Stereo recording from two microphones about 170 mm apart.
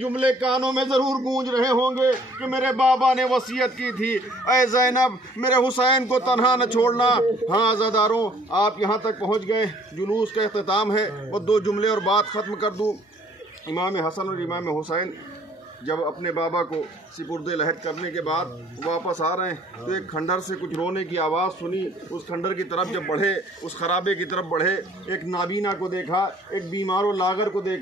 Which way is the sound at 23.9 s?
40° left (ahead or behind).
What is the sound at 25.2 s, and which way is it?
Speech, 25° left (ahead or behind).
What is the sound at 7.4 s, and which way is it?
A man's voice, 25° left (ahead or behind).